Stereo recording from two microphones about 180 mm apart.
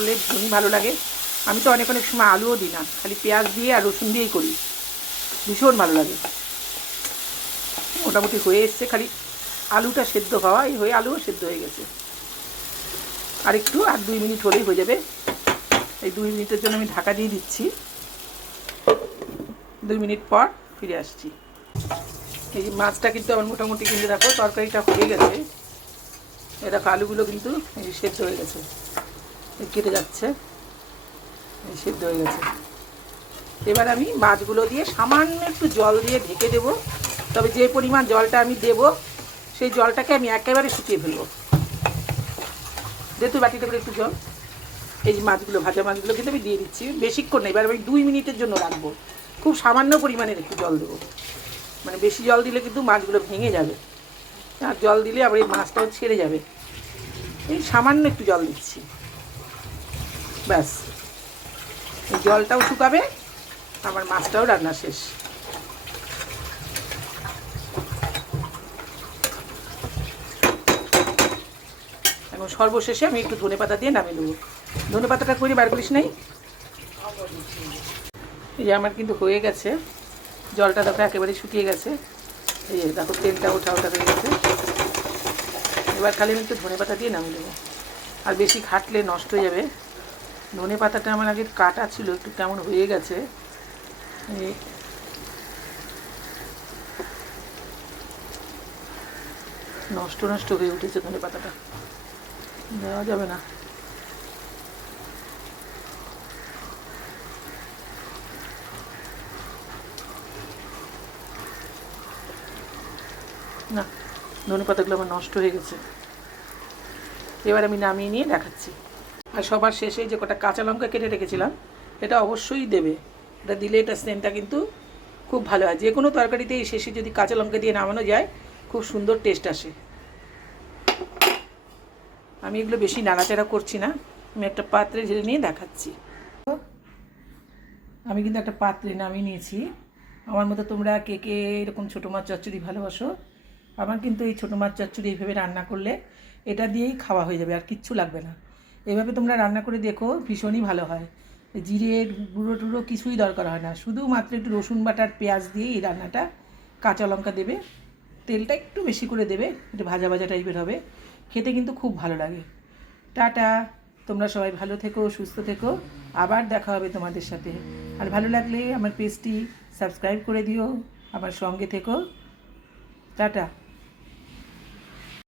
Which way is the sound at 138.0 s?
20° right (ahead or behind).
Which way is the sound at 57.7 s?
Centre (ahead or behind).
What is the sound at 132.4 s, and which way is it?
A woman's voice, centre (ahead or behind).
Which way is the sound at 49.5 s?
Centre (ahead or behind).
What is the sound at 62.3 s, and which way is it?
Speech, centre (ahead or behind).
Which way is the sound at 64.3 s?
Centre (ahead or behind).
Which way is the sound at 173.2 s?
20° right (ahead or behind).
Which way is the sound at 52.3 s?
Centre (ahead or behind).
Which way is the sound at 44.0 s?
Centre (ahead or behind).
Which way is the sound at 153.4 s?
25° right (ahead or behind).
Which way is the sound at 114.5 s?
Centre (ahead or behind).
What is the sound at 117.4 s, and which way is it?
Speech, 5° right (ahead or behind).